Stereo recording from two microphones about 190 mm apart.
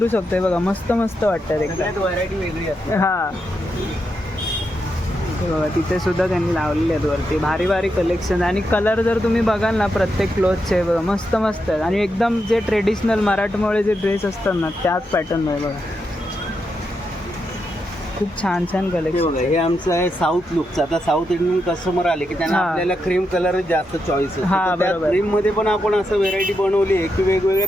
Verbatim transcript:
तू शकते बघा, मस्त मस्त वाटतात एकदम, व्हरायटी वेगळी असते. हा तिथे सुद्धा त्यांनी लावलेले आहेत वरती भारी भारी कलेक्शन. आणि कलर जर तुम्ही बघाल ना प्रत्येक क्लोथचे बघा मस्त मस्त आहेत. आणि एकदम जे ट्रेडिशनल मराठमोळे जे ड्रेस असतात ना त्याच पॅटर्नमध्ये बघा खूप छान छान कलेक्शन बघा. हे आमचं आहे साऊथ लुकचं. आता साऊथ इंडियन कस्टमर आले की त्यांना आपल्याला क्रीम कलर जास्त चॉईस आहे. क्रीम मध्ये पण आपण असं व्हेरायटी बनवली आहे की वेगवेगळ्या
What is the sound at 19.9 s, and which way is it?
Speech, 10° left (ahead or behind).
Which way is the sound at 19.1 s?
30° left (ahead or behind).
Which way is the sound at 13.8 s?
10° left (ahead or behind).